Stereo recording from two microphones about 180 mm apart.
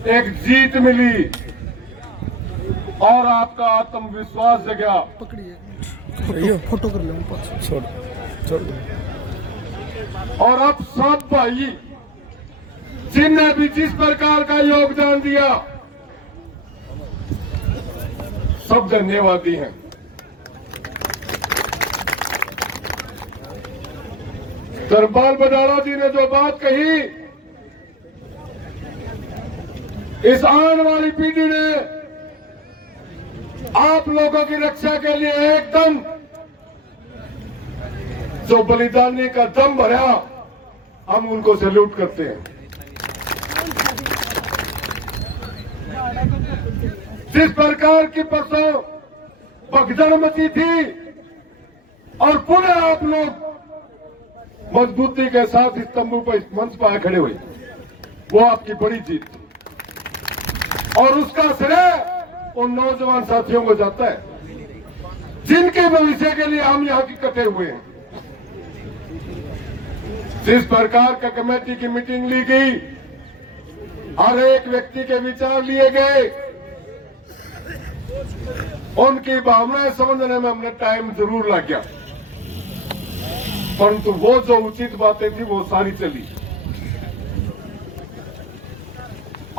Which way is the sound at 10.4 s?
65° right (ahead or behind).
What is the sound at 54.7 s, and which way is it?
A man's voice, 55° right (ahead or behind).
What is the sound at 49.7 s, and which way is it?
A man's voice, 55° right (ahead or behind).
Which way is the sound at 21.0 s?
60° left (ahead or behind).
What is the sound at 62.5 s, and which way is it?
A man's voice, 60° right (ahead or behind).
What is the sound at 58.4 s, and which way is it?
A man's voice, 55° right (ahead or behind).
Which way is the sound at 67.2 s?
55° right (ahead or behind).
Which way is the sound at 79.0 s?
55° right (ahead or behind).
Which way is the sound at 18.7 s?
55° right (ahead or behind).